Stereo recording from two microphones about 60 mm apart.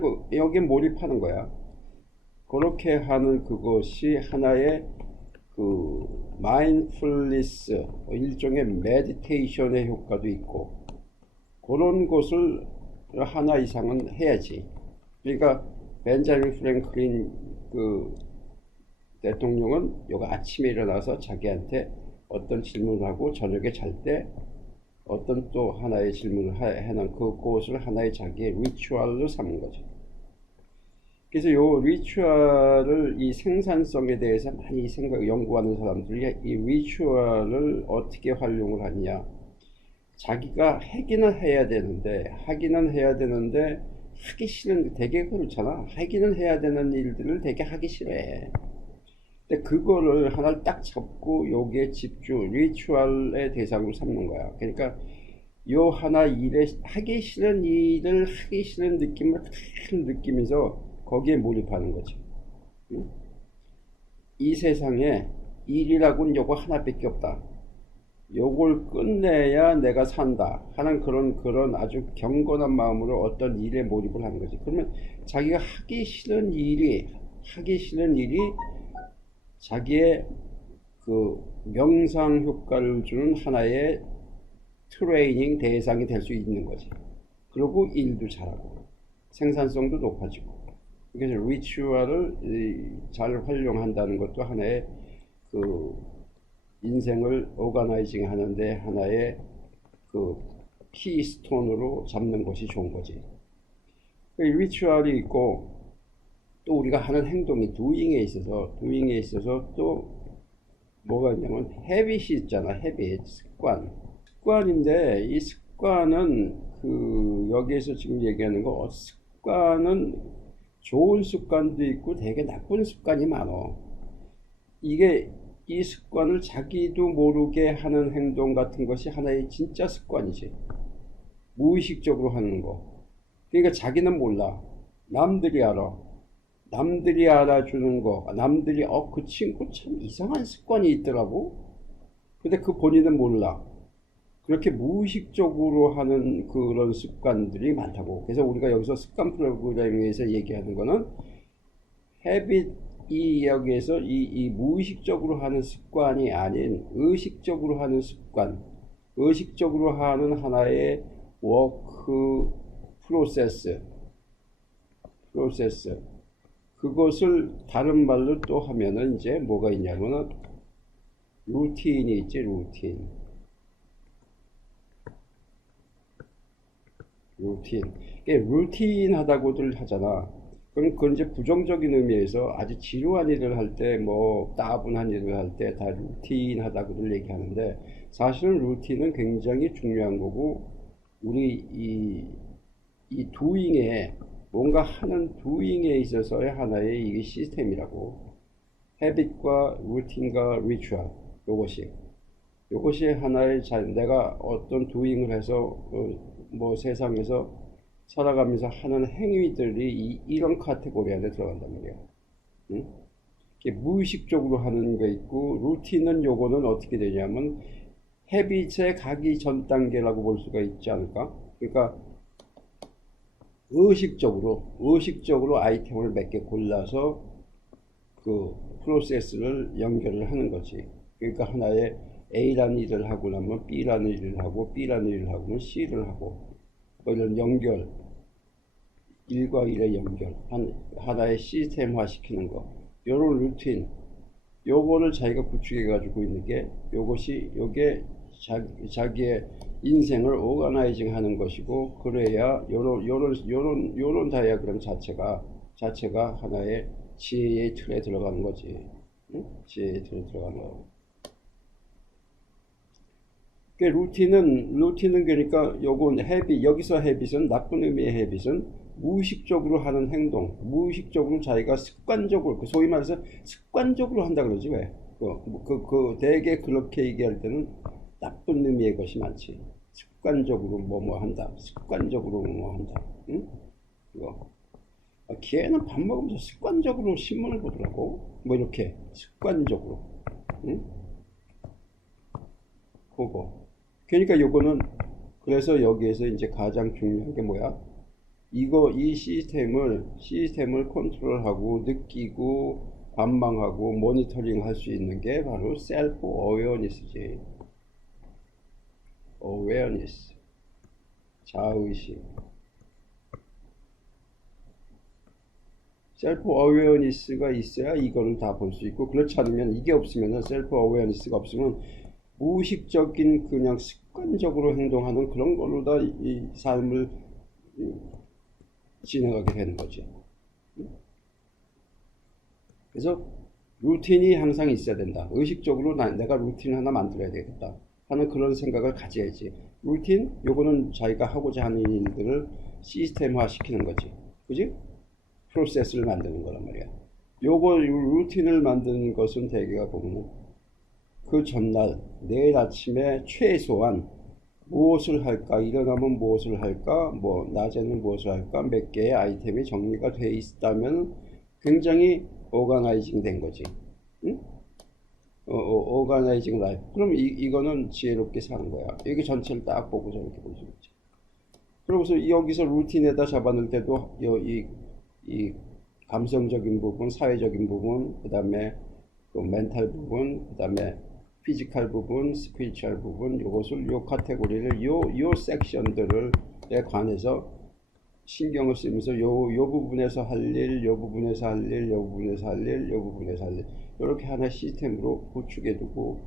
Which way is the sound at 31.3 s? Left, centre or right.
Left.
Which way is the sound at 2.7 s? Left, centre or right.
Left.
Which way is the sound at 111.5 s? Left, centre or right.
Left.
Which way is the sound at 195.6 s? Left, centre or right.
Left.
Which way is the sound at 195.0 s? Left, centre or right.
Left.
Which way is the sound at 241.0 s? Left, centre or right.
Left.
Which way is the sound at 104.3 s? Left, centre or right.
Left.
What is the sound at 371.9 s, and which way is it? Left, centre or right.
Speech, left.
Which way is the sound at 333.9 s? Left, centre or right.
Left.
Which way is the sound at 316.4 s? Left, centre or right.
Left.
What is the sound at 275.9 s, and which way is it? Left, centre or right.
Speech, left.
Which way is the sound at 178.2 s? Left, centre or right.
Left.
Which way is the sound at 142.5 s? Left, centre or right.
Left.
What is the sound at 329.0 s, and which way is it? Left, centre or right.
Speech, left.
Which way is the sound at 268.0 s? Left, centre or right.
Left.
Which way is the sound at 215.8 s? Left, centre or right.
Left.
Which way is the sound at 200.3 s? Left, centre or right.
Left.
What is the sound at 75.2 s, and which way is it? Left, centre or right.
Speech, left.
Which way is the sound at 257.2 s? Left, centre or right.
Left.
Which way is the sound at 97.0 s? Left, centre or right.
Left.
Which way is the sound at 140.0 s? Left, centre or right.
Left.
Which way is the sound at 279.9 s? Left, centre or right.
Left.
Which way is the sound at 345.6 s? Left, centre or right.
Left.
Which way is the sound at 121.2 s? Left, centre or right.
Left.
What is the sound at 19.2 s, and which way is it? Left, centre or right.
Speech, left.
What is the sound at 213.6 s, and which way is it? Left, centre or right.
Speech, left.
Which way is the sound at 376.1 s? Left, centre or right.
Left.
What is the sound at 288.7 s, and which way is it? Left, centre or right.
Speech, left.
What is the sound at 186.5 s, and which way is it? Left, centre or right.
Speech, left.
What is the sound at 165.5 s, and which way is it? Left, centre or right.
Speech, left.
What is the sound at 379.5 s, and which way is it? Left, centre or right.
Speech, left.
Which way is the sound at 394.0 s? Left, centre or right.
Left.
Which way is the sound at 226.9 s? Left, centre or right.
Left.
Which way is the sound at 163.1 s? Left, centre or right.
Left.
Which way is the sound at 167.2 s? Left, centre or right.
Left.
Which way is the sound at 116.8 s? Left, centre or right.
Centre.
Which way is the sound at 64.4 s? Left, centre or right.
Left.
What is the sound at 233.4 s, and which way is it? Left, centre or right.
A man's voice, left.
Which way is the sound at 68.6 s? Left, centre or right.
Left.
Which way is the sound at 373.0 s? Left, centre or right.
Left.